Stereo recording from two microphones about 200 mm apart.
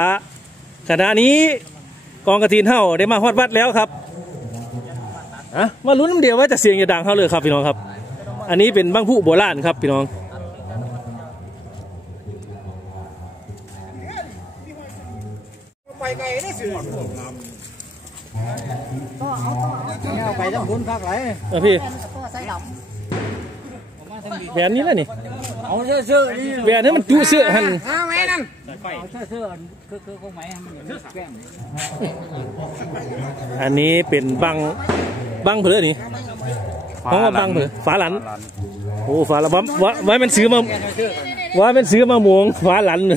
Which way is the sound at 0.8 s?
5° left (ahead or behind).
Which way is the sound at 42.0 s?
20° left (ahead or behind).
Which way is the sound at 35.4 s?
20° right (ahead or behind).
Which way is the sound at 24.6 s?
25° right (ahead or behind).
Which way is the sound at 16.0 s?
10° right (ahead or behind).